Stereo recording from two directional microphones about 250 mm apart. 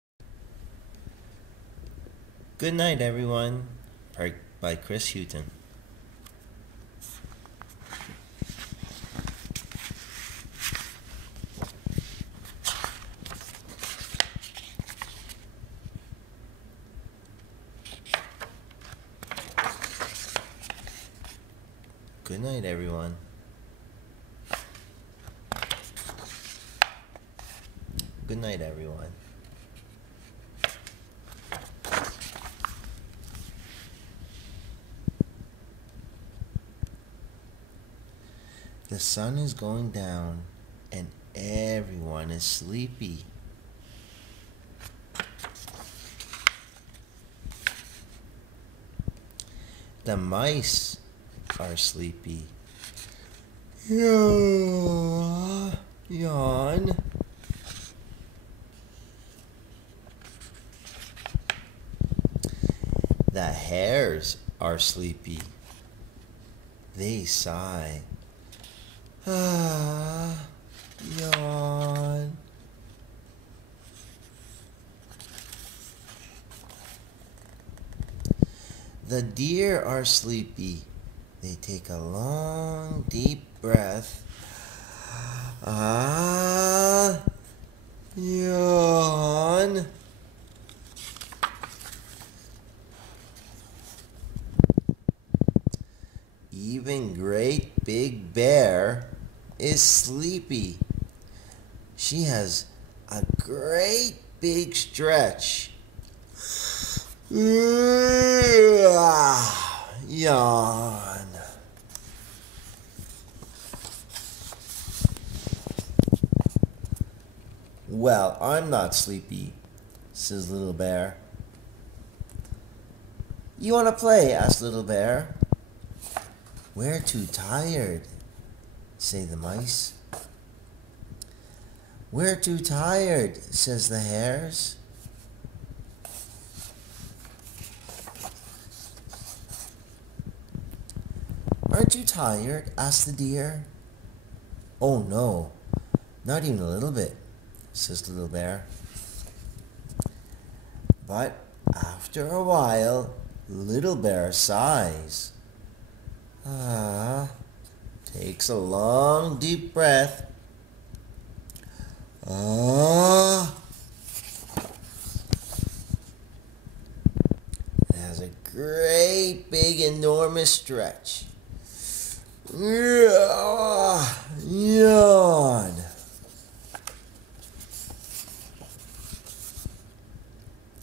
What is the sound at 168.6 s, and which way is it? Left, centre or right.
Speech, centre.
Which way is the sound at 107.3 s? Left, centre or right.
Centre.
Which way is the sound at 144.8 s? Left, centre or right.
Right.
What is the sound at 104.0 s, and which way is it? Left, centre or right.
A woman's voice, right.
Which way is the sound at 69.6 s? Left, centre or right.
Right.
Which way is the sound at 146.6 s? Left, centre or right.
Centre.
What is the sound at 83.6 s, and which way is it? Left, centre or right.
Speech, centre.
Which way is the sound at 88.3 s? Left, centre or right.
Centre.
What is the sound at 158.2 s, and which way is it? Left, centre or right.
Speech, centre.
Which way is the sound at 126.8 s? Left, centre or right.
Centre.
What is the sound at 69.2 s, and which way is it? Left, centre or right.
Gasp, centre.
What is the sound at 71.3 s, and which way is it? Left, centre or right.
Mantra, right.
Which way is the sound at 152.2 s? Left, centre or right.
Right.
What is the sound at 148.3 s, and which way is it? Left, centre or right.
Speech, centre.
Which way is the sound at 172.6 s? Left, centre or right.
Centre.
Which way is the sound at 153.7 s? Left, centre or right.
Right.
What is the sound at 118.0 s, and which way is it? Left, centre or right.
Speech, centre.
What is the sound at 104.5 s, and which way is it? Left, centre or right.
Speech, centre.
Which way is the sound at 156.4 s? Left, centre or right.
Right.